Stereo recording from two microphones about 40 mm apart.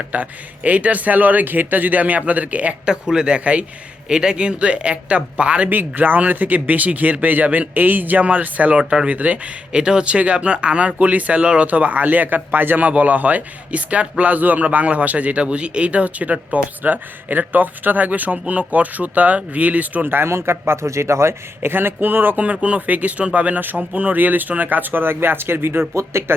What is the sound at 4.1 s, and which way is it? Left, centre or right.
Speech, centre.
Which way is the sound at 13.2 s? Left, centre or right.
Right.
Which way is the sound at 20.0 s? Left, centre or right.
Right.